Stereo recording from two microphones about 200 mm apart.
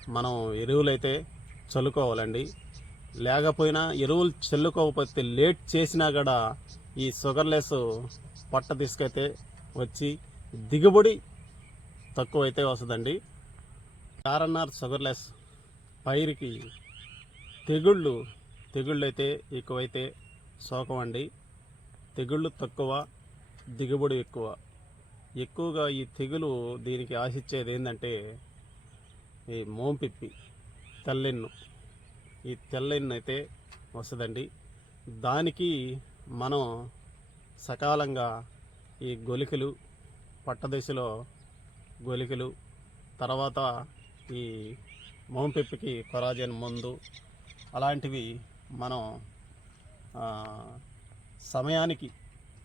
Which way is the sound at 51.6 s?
25° left (ahead or behind).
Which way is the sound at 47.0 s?
75° left (ahead or behind).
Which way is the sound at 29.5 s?
25° left (ahead or behind).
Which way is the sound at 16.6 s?
75° left (ahead or behind).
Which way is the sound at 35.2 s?
25° left (ahead or behind).